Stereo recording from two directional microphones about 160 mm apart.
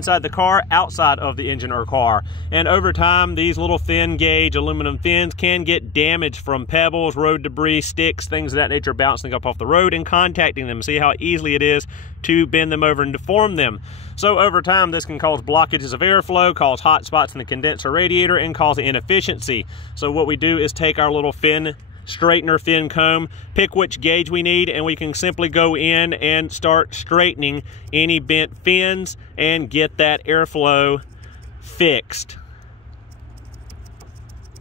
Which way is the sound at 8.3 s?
30° left (ahead or behind).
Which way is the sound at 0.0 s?
20° left (ahead or behind).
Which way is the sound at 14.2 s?
35° left (ahead or behind).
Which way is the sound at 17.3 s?
30° left (ahead or behind).